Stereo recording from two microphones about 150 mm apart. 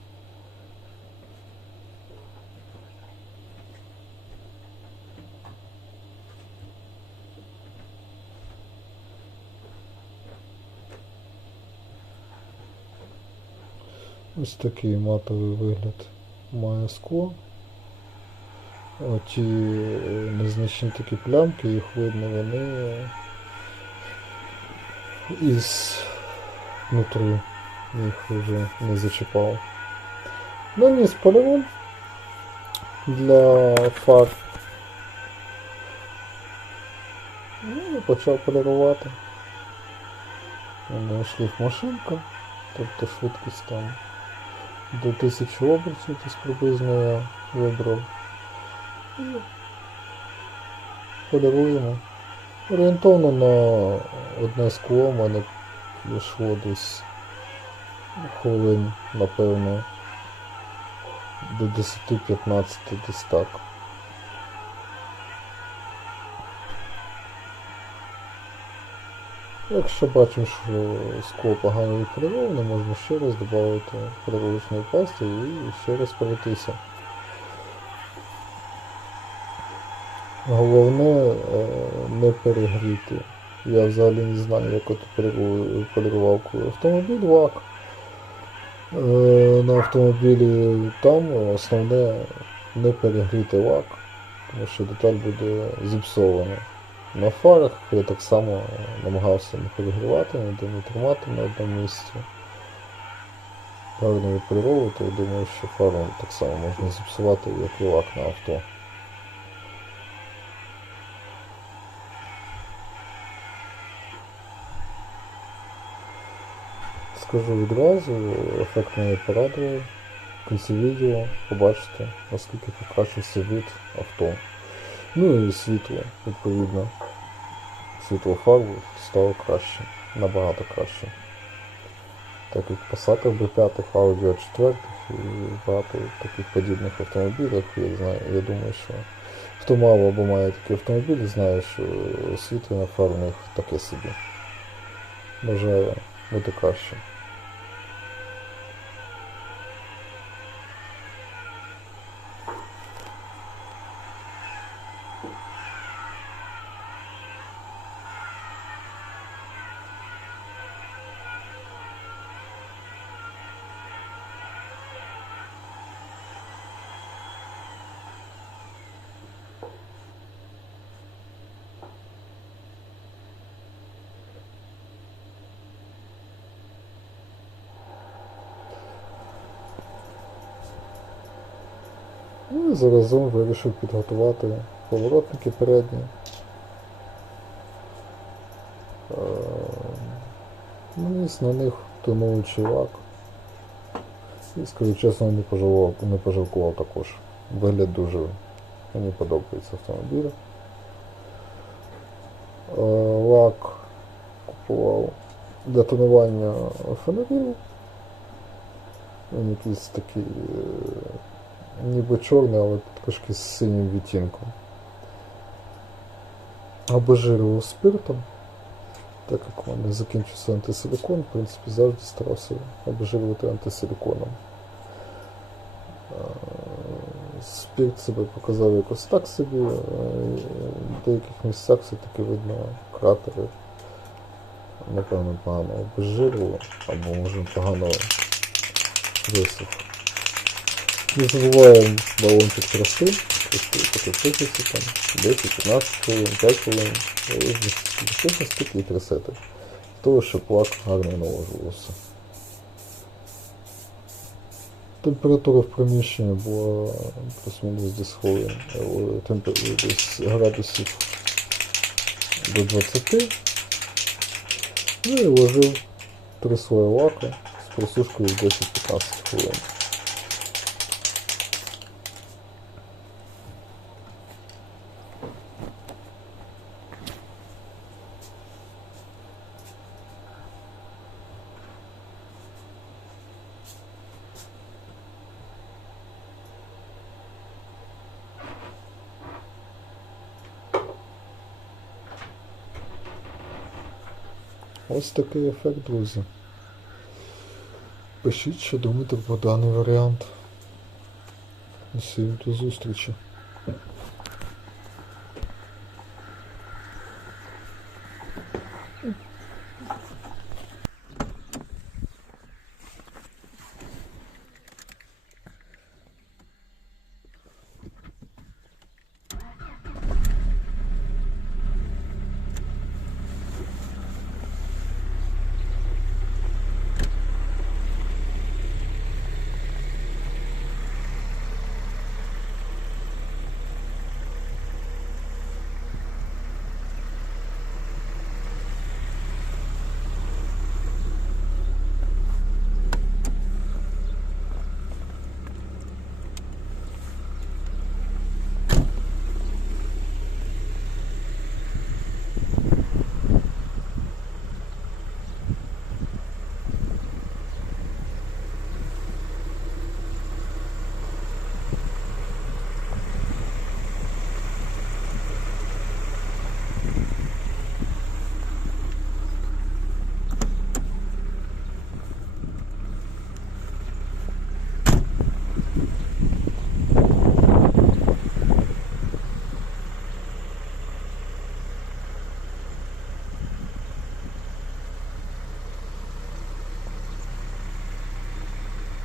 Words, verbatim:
Ось такий матовий вигляд має скло. Оті незначні такі плямки, їх видно, вони із внутрі, їх вже не зачіпав. Наніс полігон для фар. Ну і почав полірувати. Шліф машинка, тобто швидкість там до тисячі обертів, десь приблизно я вибрав. І поліруємо. Орієнтовно на одне скло в мене йшло десь хвилин, напевно, до десять-п'ятнадцять, десь так. Якщо бачимо, що скло погано відполіроване, можна ще раз додати поліровочної пасти і ще раз пройтися. Головне не перегріти. Я взагалі не знаю, як от полірував автомобіль лак. На автомобілі там основне не перегріти лак, тому що деталь буде зіпсована. На фарах я так само намагався не перегрівати, не тримати на одному місці. Гарно відполіровувати, я думаю, що фару так само можна зіпсувати, як і лак на авто. Скажу відразу, ефект мене порадував. В кінці відео побачите, наскільки покращився від авто. Ну і світло, відповідно. Світло фарби стало краще, набагато краще. Так як в Passat'ах бі п'ять, Audi а чотири і багато таких подібних автомобілях, я знаю, я думаю, що хто мало або має такі автомобілі, знає, що освітлення фар в них таке собі. Бажаю бути краще. Ну і заразом вирішив підготувати поворотники передні. Наніс на них тонуючий лак. І, скажу чесно, не пожалкував, не пожалкував також. Вигляд дуже мені подобається автомобіля. лак купував для тонування фонарів. Він якийсь такий, ніби чорний, але трошки з синім відтінком. Обезжирював спиртом. Так як у мене закінчився антисилікон, в принципі, завжди старався обезжирювати антисиліконом. Спирт себе показав якось так собі, в деяких місцях все-таки видно кратери. Напевно, погано обезжирював, або може погано висох. Не забуваємо балончик краси, потушитися там десять-п'ятнадцять хвилин, п'ять хвилин, достатньо стільки трясети, того, щоб лак гарно наложувався. Температура в приміщенні була плюс-мінус десь хвилин, десь градусів до двадцяти. Ну і вложив три слої лака з просушкою десять-п'ятнадцять хвилин. Ось такий ефект, друзі. Пишіть, що думаєте про даний варіант. Усім до зустрічі.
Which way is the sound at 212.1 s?
25° right (ahead or behind).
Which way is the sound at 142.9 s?
25° right (ahead or behind).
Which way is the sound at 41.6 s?
20° right (ahead or behind).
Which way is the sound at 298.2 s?
30° right (ahead or behind).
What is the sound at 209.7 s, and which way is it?
Speech, 25° right (ahead or behind).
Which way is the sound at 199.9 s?
25° right (ahead or behind).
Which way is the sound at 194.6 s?
25° right (ahead or behind).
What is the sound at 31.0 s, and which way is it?
Speech, 25° right (ahead or behind).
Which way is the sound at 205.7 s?
25° right (ahead or behind).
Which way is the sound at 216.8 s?
25° right (ahead or behind).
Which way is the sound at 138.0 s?
25° right (ahead or behind).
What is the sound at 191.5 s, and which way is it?
Speech, 25° right (ahead or behind).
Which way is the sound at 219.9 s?
25° right (ahead or behind).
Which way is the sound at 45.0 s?
25° right (ahead or behind).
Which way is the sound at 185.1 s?
25° right (ahead or behind).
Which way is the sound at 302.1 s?
30° right (ahead or behind).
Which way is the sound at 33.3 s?
25° right (ahead or behind).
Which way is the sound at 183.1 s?
25° right (ahead or behind).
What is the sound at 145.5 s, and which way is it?
Speech, 20° right (ahead or behind).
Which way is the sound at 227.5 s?
25° right (ahead or behind).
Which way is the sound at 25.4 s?
25° right (ahead or behind).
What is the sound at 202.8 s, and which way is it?
Speech, 20° right (ahead or behind).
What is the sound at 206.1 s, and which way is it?
Speech, 25° right (ahead or behind).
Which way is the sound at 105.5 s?
25° right (ahead or behind).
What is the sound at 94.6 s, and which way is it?
Speech, 25° right (ahead or behind).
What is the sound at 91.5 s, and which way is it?
Speech, 25° right (ahead or behind).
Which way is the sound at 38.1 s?
25° right (ahead or behind).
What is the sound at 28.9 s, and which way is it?
Speech, 25° right (ahead or behind).